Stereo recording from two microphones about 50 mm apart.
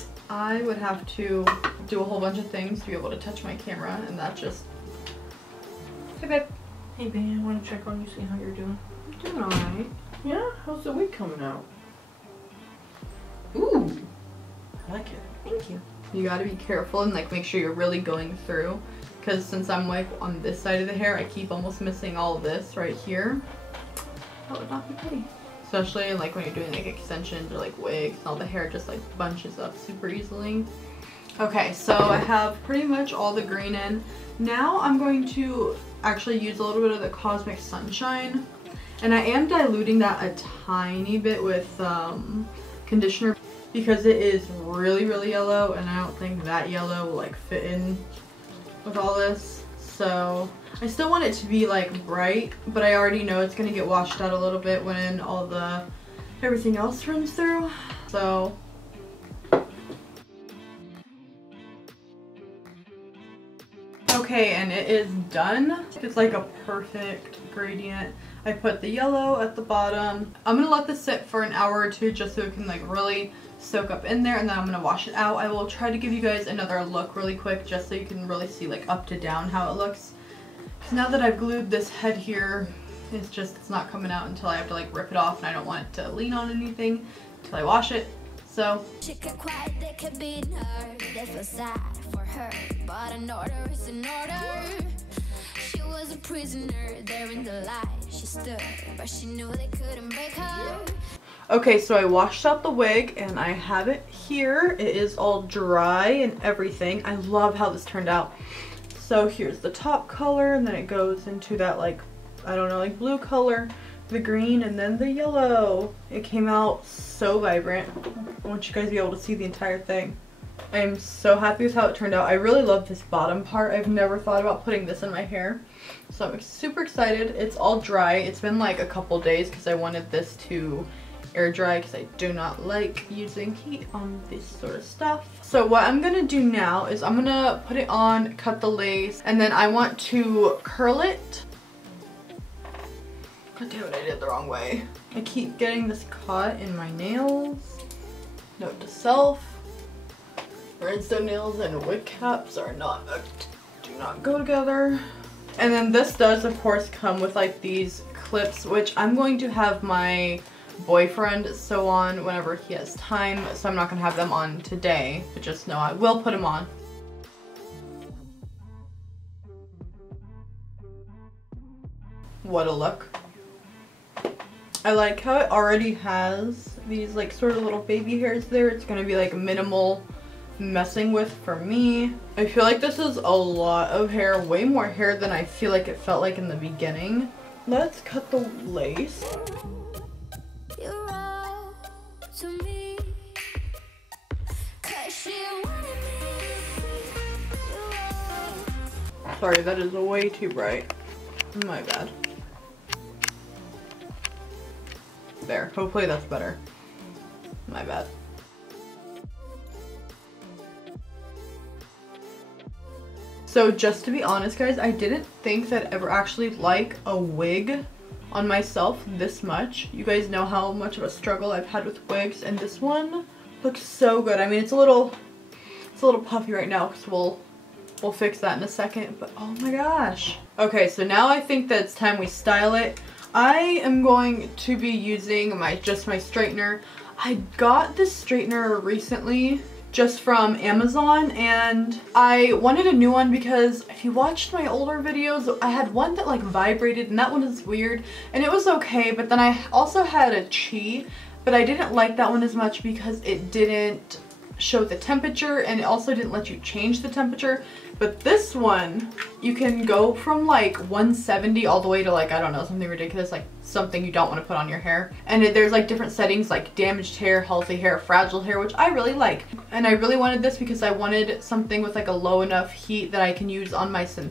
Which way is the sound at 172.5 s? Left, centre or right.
Centre.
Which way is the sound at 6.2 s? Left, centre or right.
Centre.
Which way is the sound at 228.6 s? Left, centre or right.
Centre.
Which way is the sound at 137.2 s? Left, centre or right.
Centre.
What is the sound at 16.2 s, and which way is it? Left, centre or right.
Speech, centre.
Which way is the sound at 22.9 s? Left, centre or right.
Centre.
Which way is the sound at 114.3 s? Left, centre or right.
Centre.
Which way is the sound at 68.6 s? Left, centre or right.
Centre.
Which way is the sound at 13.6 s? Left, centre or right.
Centre.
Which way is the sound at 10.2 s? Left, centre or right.
Centre.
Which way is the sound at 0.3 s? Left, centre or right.
Centre.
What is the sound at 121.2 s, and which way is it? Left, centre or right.
Speech, centre.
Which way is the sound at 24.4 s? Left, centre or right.
Centre.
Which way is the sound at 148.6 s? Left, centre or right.
Centre.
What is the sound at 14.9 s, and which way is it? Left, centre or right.
Speech, centre.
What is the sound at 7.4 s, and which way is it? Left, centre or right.
Speech, right.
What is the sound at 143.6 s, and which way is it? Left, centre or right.
A woman's voice, centre.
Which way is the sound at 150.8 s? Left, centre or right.
Centre.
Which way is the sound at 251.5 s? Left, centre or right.
Centre.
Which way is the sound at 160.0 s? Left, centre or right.
Centre.